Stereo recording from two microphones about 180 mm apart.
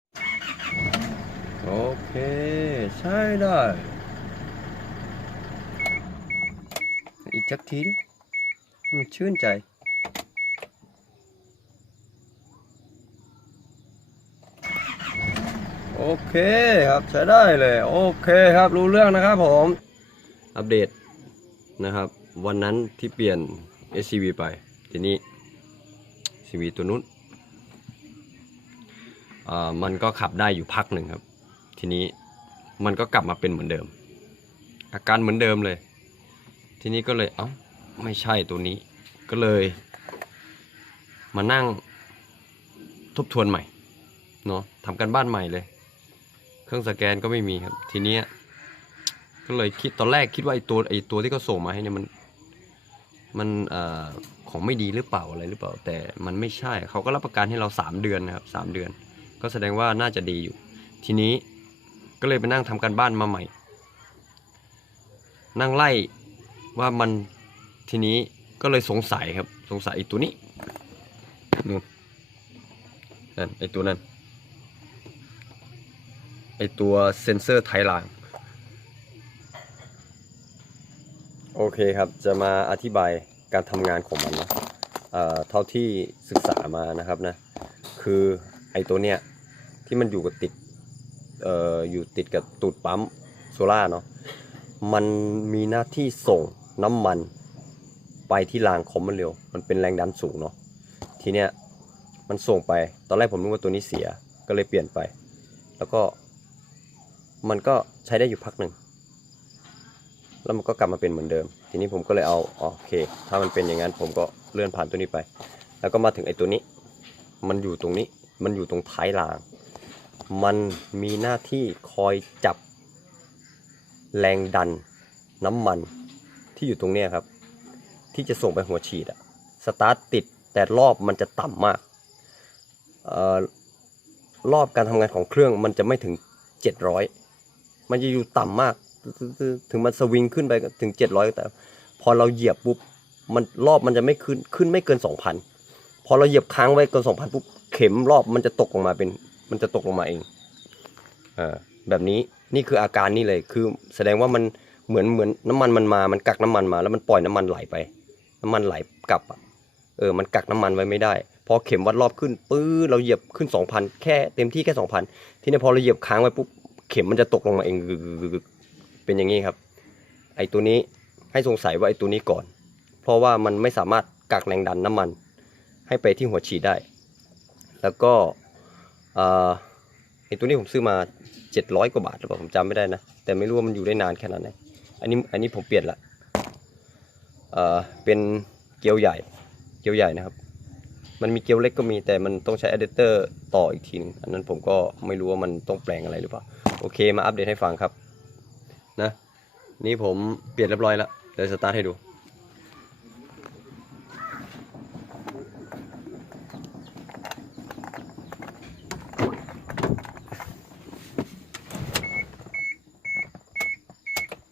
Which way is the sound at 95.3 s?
10° right (ahead or behind).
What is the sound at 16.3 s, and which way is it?
Speech, 5° left (ahead or behind).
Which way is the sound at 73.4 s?
10° right (ahead or behind).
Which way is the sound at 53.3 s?
10° right (ahead or behind).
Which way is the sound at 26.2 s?
10° right (ahead or behind).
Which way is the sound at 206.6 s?
5° right (ahead or behind).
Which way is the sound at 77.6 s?
10° right (ahead or behind).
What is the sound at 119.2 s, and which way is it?
Speech, 10° right (ahead or behind).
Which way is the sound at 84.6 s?
5° right (ahead or behind).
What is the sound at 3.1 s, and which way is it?
Speech, 10° left (ahead or behind).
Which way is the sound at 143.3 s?
5° right (ahead or behind).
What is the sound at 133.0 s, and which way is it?
Speech, 5° right (ahead or behind).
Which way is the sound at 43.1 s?
15° right (ahead or behind).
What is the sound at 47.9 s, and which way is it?
Speech, 15° right (ahead or behind).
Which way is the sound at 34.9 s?
5° right (ahead or behind).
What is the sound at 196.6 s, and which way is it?
Chop, 15° left (ahead or behind).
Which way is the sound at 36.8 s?
15° right (ahead or behind).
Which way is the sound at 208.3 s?
10° left (ahead or behind).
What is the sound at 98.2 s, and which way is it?
Speech, 10° right (ahead or behind).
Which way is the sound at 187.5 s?
Centre (ahead or behind).